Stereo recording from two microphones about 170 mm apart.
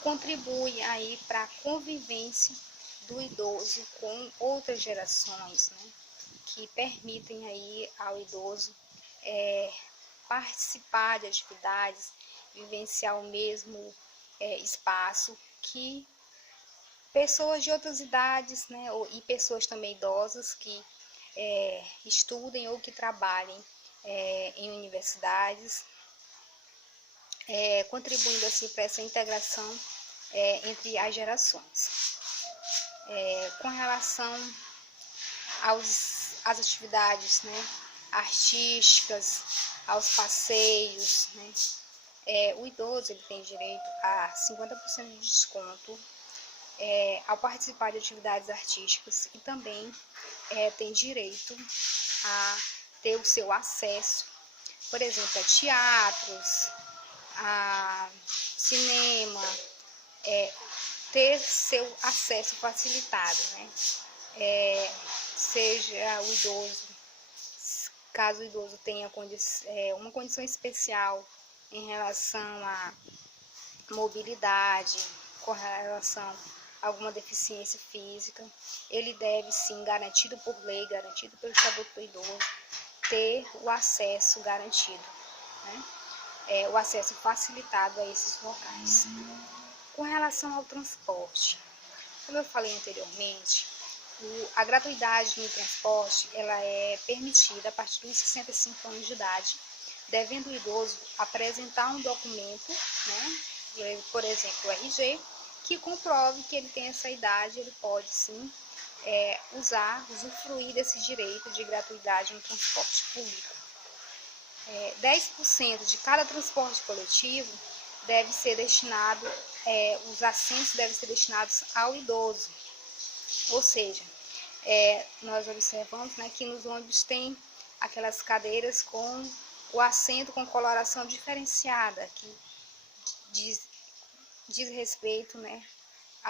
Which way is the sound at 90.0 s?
15° left (ahead or behind).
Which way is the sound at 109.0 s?
15° left (ahead or behind).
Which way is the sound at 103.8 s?
15° left (ahead or behind).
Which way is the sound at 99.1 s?
15° left (ahead or behind).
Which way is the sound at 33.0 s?
10° left (ahead or behind).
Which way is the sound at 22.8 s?
15° left (ahead or behind).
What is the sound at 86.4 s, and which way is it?
Speech, 15° left (ahead or behind).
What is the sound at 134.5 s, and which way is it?
Speech, 15° left (ahead or behind).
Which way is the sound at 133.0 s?
20° left (ahead or behind).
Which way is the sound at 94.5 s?
15° left (ahead or behind).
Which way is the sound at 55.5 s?
15° left (ahead or behind).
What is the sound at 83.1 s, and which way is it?
Speech, 15° left (ahead or behind).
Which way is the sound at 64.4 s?
15° left (ahead or behind).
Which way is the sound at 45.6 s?
15° left (ahead or behind).